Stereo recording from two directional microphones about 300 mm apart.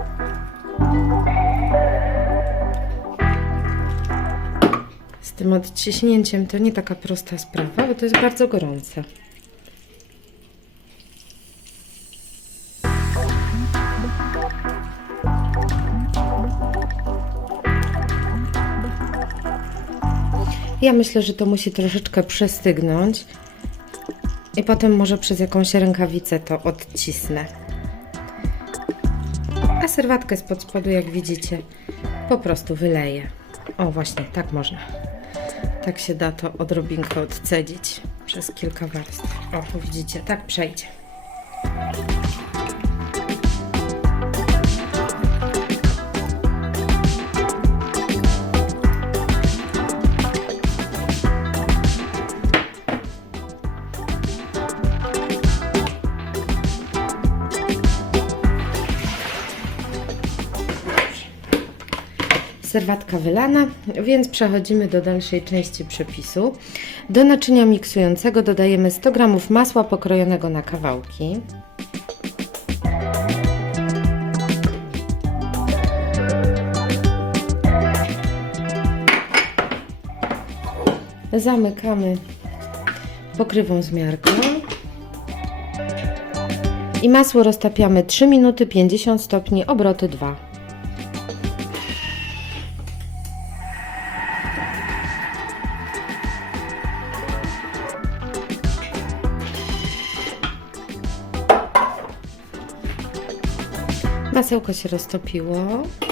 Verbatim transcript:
Z tym odciśnięciem to nie taka prosta sprawa, bo to jest bardzo gorące. Ja myślę, że to musi troszeczkę przestygnąć i potem może przez jakąś rękawicę to odcisnę. A serwatkę spod spodu, jak widzicie, po prostu wyleję. O, właśnie, tak można. Tak się da to odrobinkę odcedzić przez kilka warstw. O, widzicie, tak przejdzie. Serwatka wylana, więc przechodzimy do dalszej części przepisu. Do naczynia miksującego dodajemy sto gramów masła pokrojonego na kawałki. Zamykamy pokrywą z miarką. I masło roztapiamy trzy minuty, pięćdziesiąt stopni, obroty dwa. Masełko się roztopiło.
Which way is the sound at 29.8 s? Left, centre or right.
Left.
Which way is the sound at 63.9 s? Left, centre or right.
Left.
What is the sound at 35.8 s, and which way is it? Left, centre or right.
A woman's voice, left.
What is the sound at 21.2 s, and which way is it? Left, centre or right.
Speech, left.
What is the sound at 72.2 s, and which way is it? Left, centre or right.
Music, centre.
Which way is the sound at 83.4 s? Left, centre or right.
Left.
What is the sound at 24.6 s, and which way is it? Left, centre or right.
Speech, left.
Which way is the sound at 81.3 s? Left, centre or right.
Centre.